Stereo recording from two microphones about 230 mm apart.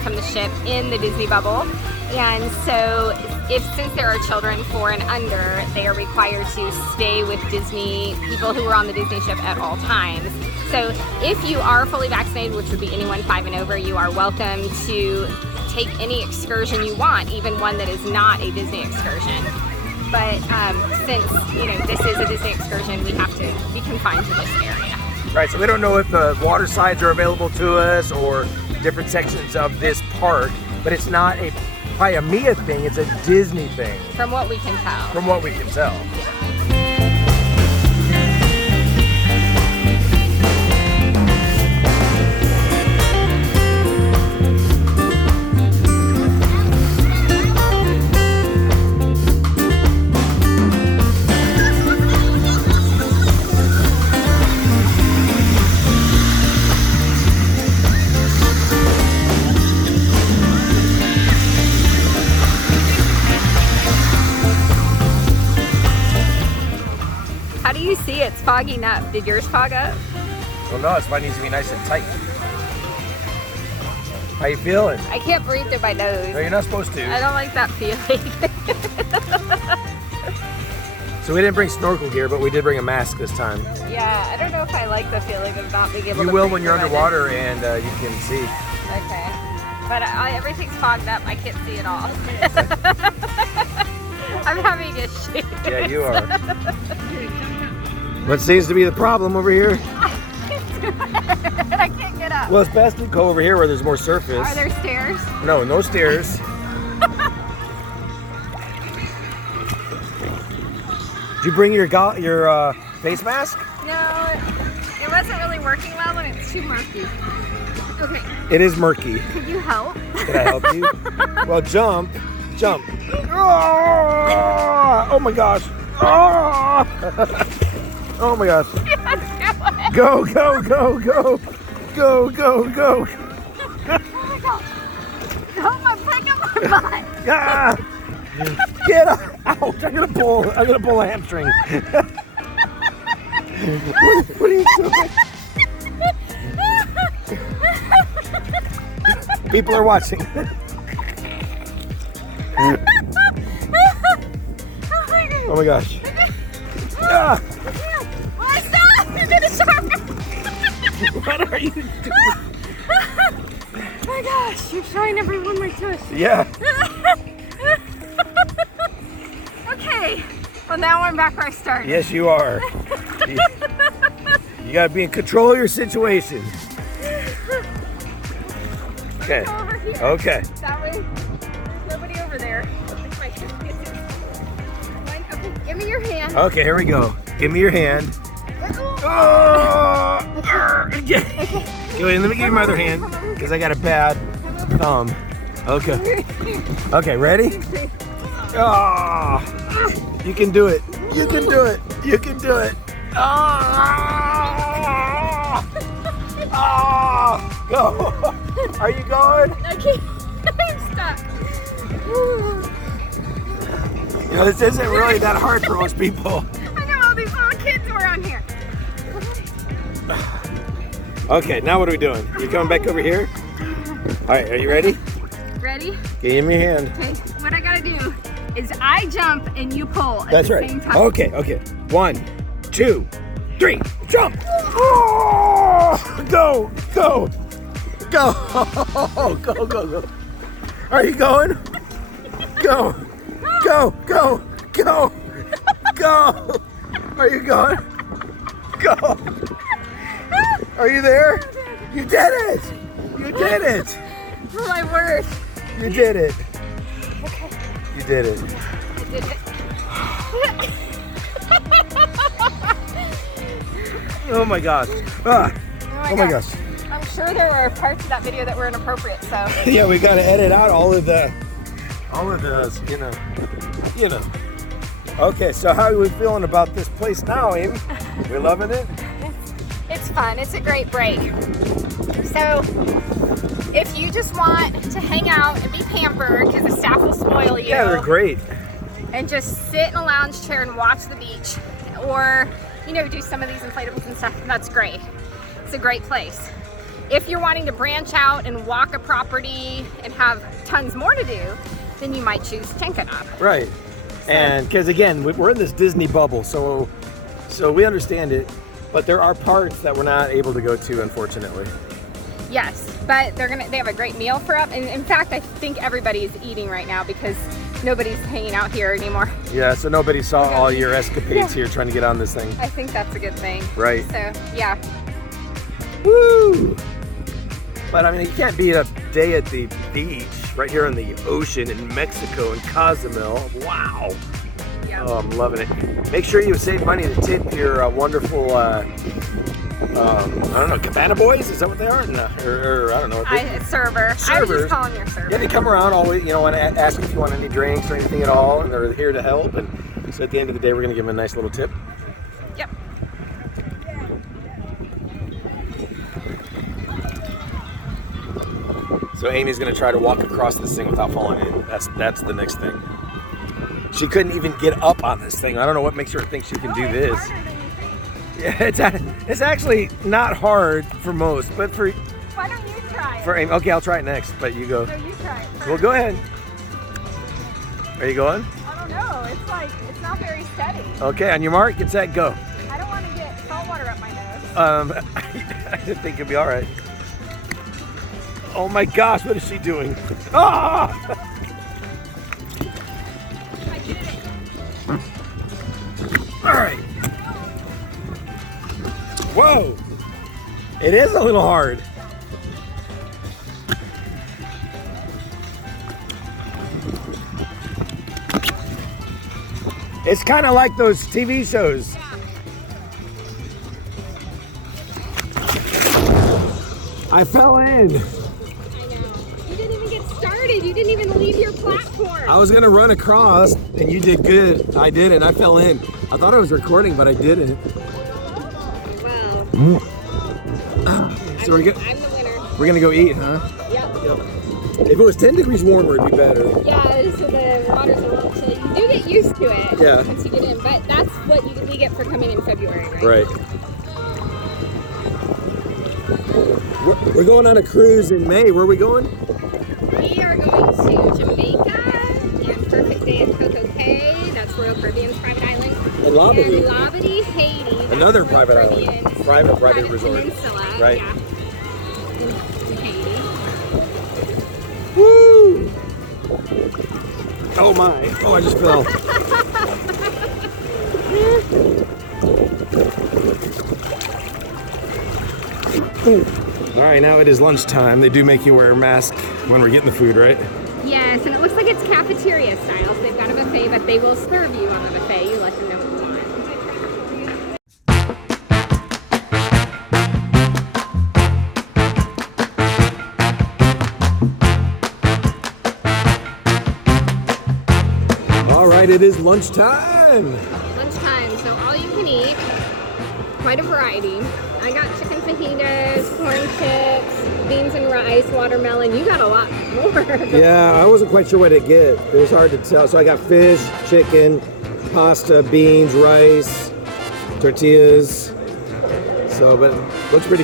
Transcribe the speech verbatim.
from the ship in the Disney bubble. And so if since there are children four and under, they are required to stay with Disney, people who are on the Disney ship at all times. So if you are fully vaccinated, which would be anyone five and over, you are welcome to take any excursion you want, even one that is not a Disney excursion. But um, since, you know, this is a Disney excursion, we have to be confined to this area. Right, so we don't know if the water slides are available to us or different sections of this park, but it's not a Waimea thing, it's a Disney thing. From what we can tell. From what we can tell. How do you see it's fogging up? Did yours fog up? Well, no, it's mine needs to be nice and tight. How you feeling? I can't breathe through my nose. No, you're not supposed to. I don't like that feeling. So we didn't bring snorkel gear, but we did bring a mask this time. Yeah, I don't know if I like the feeling of not being able you to You will when you're underwater and uh, you can see. Okay. But I, everything's fogged up. I can't see it all. I'm having issues. Yeah, you are. What seems to be the problem over here? I can't do it. I can't get up. Well, it's best to go over here where there's more surface. Are there stairs? No, no stairs. Did you bring your go your uh, face mask? No, it wasn't really working well and it's too murky. Okay. It is murky. Could you help? Can I help you? Well, jump. Jump. Oh my gosh. Oh my gosh. Go, go, go, go. Go, go, go. Oh my gosh. Oh, I'm breaking my butt. Ah. Get up. Ouch. I'm going to pull. I'm going to pull a hamstring. what, what are you doing? People are watching. Oh my gosh. Ah. Oh, stop! You're gonna shark! What are you doing? Oh my gosh, you're showing everyone my tush. Yeah. Okay. Well, now I'm back where I started. Yes, you are. you, you gotta be in control of your situation. Okay. Over here. Okay. That way, there's nobody over there. Give me your hand. Okay, here we go. Give me your hand. Oh! Okay. Okay, wait, let me give you my other hand because I got a bad thumb. Okay. Okay, ready? Oh! You can do it. You can do it. You can do it. Oh! Oh! Go! Are you going? I can't. I'm stuck. You know, this isn't really that hard for most people. I know all these little kids were on here. Okay, now what are we doing? You coming back over here? All right, are you ready? Ready? Give me your hand. Okay, what I gotta do is I jump and you pull at That's the right. same time. Okay, okay. One, two, three, jump! Oh, go, go, go, go, go, go. Are you going? Go. Go, go, go, go. Are you going? Go. Are you there? You did it. You did it. Oh my word. You did it. Okay. You did it. I did it. Oh my gosh. Ah. Oh my, oh my gosh. gosh. I'm sure there were parts of that video that were inappropriate, so. Yeah, we gotta edit out all of the, all of those, you know, you know. Okay, so how are we feeling about this place now, Amy? We're loving it? It's, it's fun, it's a great break. So, if you just want to hang out and be pampered, because the staff will spoil you. Yeah, they're great. And just sit in a lounge chair and watch the beach, or, you know, do some of these inflatables and stuff, that's great. It's a great place. If you're wanting to branch out and walk a property and have tons more to do, then you might choose Ten Kanab. Right. So, and because again, we're in this Disney bubble, so so we understand it, but there are parts that we're not able to go to, unfortunately. Yes, but they're gonna they have a great meal for up, and in fact, I think everybody's eating right now because nobody's hanging out here anymore. Yeah, so nobody saw okay. all your escapades yeah. here trying to get on this thing. I think that's a good thing. Right. So yeah. Woo! But I mean, you can't beat a day at the beach right here on the ocean in Mexico in Cozumel. Wow. Yeah. Oh, I'm loving it. Make sure you save money to tip your uh, wonderful, uh, um, I don't know, Cabana Boys? Is that what they are? No, or, or I don't know. I, server. server. I was just calling your server. Yeah, they come around always, you know, and ask if you want any drinks or anything at all, and they're here to help. And so at the end of the day, we're going to give them a nice little tip. Yep. So Amy's gonna try to walk across this thing without falling in. That's that's the next thing. She couldn't even get up on this thing. I don't know what makes her think she can oh, do this. Yeah, it's it's actually not hard for most, but for why don't you try it? For Amy, okay, I'll try it next. But you go. No, you try it first. Well, go ahead. Are you going? I don't know. It's like it's not very steady. Okay, on your mark, get set, go. I don't want to get salt water up my nose. Um, I think it'll be all right. Oh my gosh, what is she doing? Ah! I did it. All right. Whoa. It is a little hard. It's kind of like those T V shows. I fell in. You didn't even leave your platform. I was gonna run across, and you did good. I did it. I fell in. I thought I was recording, but I didn't. Wow. Mm. So we're gonna. I'm the winner. We're gonna go eat, huh? Yep. Yep. If it was ten degrees warmer, it'd be better. Yeah, so the water's a little chilly. You do get used to it. Yeah. Once you get in, but that's what you, we get for coming in February, right? Right. We're, we're going on a cruise in May. Where are we going? We are going to Jamaica and Perfect Day in Coco Cay. That's Royal Caribbean's private island. And Labadee. And Labadee, Haiti. Another Royal private Caribbean's island. Private, private, private resort. Peninsula, right. Yeah. In, in Haiti. Woo! Oh my. Oh, I just fell. All right, now it is lunchtime. They do make you wear a mask when we're getting the food, right? Yes, and it looks like it's cafeteria style. So they've got a buffet, but they will serve you on the buffet. You let them know what you want. All right, it is lunchtime. Lunchtime, so all you can eat. Quite a variety. I got chicken fajitas, corn chips, beans and rice, watermelon. You got a lot more. Yeah, I wasn't quite sure what to get. It was hard to tell. So I got fish, chicken, pasta, beans, rice, tortillas. So, but it looks pretty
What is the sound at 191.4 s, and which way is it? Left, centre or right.
Speech, centre.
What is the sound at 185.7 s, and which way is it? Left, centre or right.
Music, centre.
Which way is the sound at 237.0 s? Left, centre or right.
Centre.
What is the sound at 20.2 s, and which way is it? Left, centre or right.
Speech, centre.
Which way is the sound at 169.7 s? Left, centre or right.
Centre.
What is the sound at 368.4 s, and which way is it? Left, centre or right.
Speech, centre.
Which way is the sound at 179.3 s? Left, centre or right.
Centre.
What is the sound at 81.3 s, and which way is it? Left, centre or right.
Speech, centre.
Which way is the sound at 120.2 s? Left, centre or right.
Centre.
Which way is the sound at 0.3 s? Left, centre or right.
Centre.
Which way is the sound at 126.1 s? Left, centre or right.
Centre.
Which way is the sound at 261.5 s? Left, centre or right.
Right.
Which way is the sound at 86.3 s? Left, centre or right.
Centre.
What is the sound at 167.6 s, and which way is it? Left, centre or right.
Music, centre.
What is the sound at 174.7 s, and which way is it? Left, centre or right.
Speech, centre.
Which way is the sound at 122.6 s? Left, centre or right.
Right.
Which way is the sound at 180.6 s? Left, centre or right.
Centre.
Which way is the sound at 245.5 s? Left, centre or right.
Centre.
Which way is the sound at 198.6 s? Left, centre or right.
Centre.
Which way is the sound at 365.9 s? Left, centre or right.
Centre.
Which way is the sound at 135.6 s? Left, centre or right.
Centre.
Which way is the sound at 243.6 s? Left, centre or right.
Centre.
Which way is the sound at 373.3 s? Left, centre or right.
Centre.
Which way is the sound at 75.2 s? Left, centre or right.
Centre.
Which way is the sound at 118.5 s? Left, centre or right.
Centre.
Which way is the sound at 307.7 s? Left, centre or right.
Left.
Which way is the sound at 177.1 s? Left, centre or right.
Centre.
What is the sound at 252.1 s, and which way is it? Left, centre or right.
Speech, centre.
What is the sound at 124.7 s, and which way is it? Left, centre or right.
Speech, right.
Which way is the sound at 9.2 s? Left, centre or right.
Centre.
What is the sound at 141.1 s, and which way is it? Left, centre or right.
Speech, centre.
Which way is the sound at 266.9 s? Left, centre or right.
Centre.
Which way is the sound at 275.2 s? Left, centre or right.
Left.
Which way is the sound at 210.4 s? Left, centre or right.
Centre.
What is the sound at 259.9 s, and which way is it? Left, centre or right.
Music, centre.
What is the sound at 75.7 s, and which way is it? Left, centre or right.
Speech, left.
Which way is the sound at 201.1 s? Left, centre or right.
Centre.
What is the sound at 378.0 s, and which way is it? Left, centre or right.
Speech, centre.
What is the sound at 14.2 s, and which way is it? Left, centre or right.
Speech, centre.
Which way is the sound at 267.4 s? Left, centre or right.
Left.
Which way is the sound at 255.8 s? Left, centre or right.
Centre.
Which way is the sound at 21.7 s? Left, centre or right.
Centre.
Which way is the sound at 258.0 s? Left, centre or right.
Centre.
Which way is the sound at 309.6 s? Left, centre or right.
Left.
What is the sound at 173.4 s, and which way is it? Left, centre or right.
Music, centre.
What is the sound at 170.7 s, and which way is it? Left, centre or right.
Speech, centre.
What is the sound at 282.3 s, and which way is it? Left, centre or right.
Speech, left.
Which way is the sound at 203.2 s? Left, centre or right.
Centre.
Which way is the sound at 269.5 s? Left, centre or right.
Left.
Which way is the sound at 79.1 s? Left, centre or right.
Left.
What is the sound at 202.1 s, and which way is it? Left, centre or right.
Speech, centre.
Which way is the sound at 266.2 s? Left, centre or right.
Centre.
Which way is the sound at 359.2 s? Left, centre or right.
Centre.